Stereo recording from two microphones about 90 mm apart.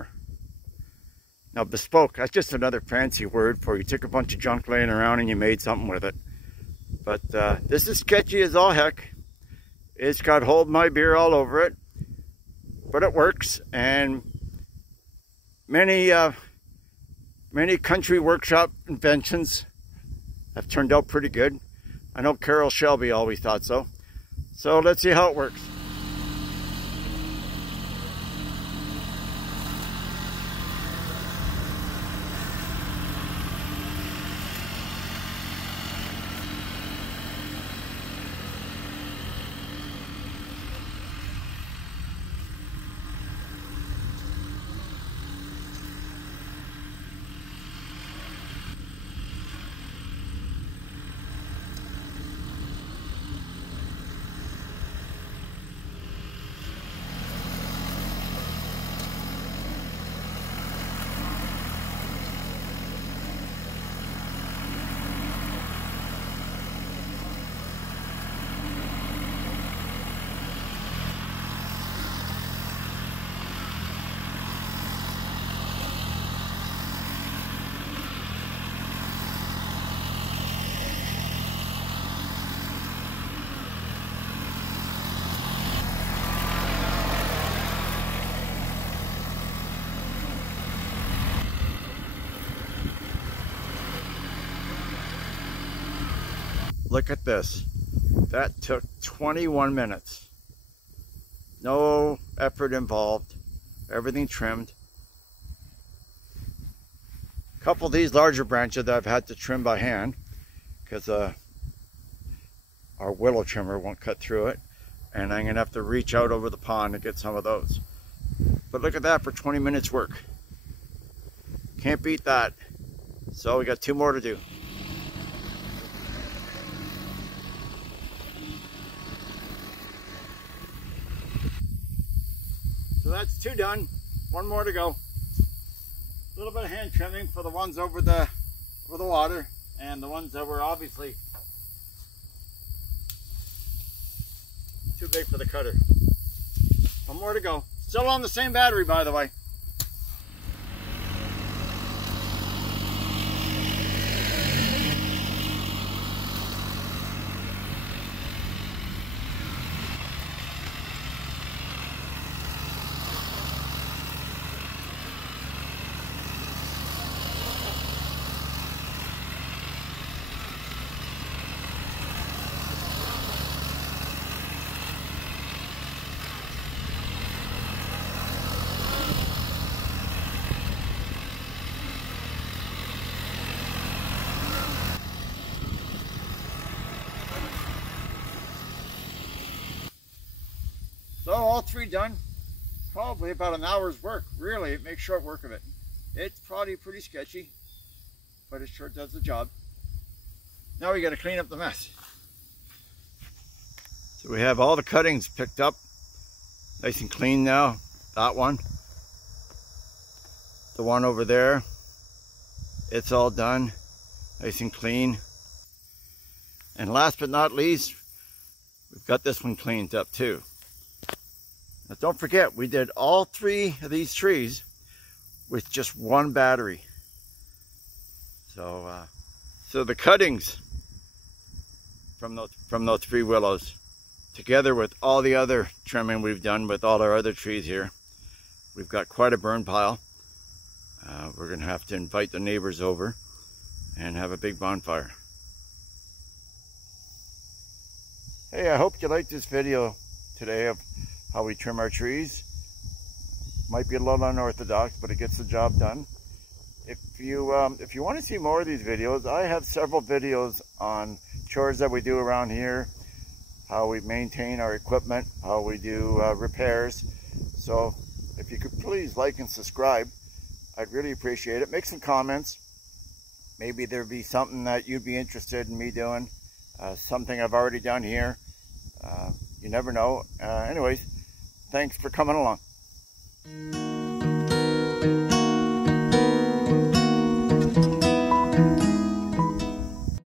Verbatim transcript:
Now bespoke, that's just another fancy word for you took a bunch of junk laying around and you made something with it. But uh, this is sketchy as all heck. It's got hold my beer all over it. But it works, and many, uh, many country workshop inventions have turned out pretty good. I know Carroll Shelby always thought so. So let's see how it works. Look at this. That took twenty-one minutes. No effort involved. Everything trimmed. A couple of these larger branches that I've had to trim by hand because uh, our willow trimmer won't cut through it. And I'm going to have to reach out over the pond to get some of those. But look at that for twenty minutes work. Can't beat that. So we got two more to do. So that's two done, one more to go. A little bit of hand trimming for the ones over the over the water and the ones that were obviously too big for the cutter. One more to go. Still on the same battery, by the way. So all three done, probably about an hour's work. Really, it makes short work of it. It's probably pretty sketchy, but it sure does the job. Now we got to clean up the mess. So we have all the cuttings picked up, nice and clean now. That one, the one over there, it's all done, nice and clean. And last but not least, we've got this one cleaned up too. Now don't forget, we did all three of these trees with just one battery. So, uh, so the cuttings from those from those three willows, together with all the other trimming we've done with all our other trees here, we've got quite a burn pile. Uh, we're gonna have to invite the neighbors over and have a big bonfire. Hey, I hope you liked this video today of how we trim our trees. Might be a little unorthodox, but it gets the job done. If you um, if you want to see more of these videos, I have several videos on chores that we do around here, how we maintain our equipment, how we do uh, repairs. So if you could please like and subscribe, I'd really appreciate it. Make some comments. Maybe there'd be something that you'd be interested in me doing, uh, something I've already done here. Uh, you never know. Uh, anyways, thanks for coming along.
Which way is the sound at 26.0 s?
70° right (ahead or behind).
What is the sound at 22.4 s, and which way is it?
Speech, 10° left (ahead or behind).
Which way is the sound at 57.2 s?
40° left (ahead or behind).